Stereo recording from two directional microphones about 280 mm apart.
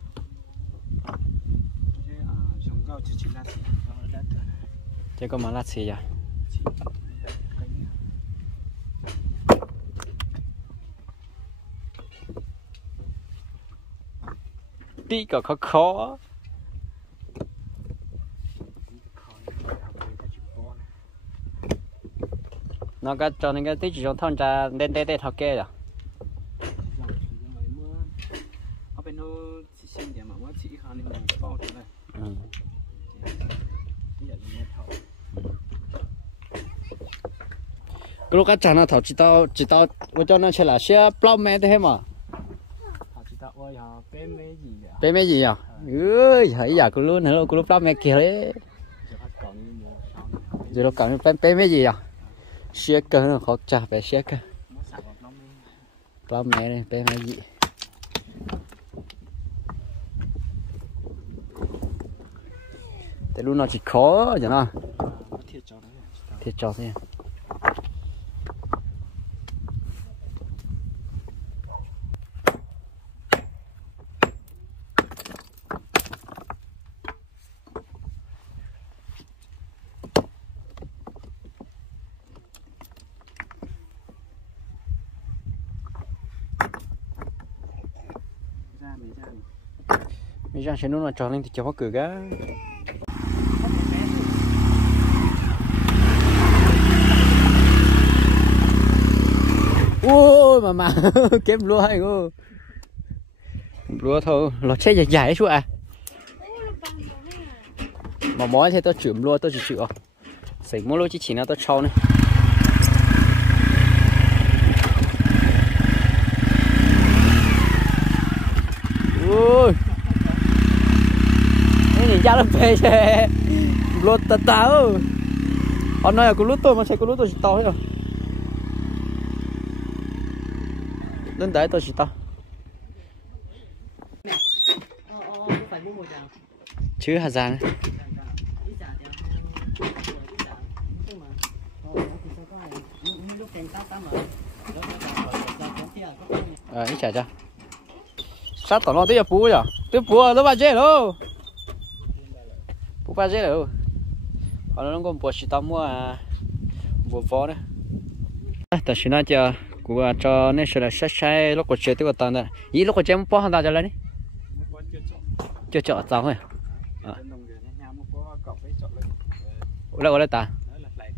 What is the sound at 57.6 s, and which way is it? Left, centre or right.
Typing, centre.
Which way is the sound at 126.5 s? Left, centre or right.
Centre.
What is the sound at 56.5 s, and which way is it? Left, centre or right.
Speech, centre.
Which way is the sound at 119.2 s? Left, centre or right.
Centre.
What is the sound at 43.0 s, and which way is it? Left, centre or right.
Speech, centre.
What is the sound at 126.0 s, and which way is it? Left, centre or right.
Speech, centre.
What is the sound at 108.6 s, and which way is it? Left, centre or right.
Speech, centre.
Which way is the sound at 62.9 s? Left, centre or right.
Centre.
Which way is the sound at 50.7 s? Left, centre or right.
Centre.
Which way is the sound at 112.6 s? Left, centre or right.
Centre.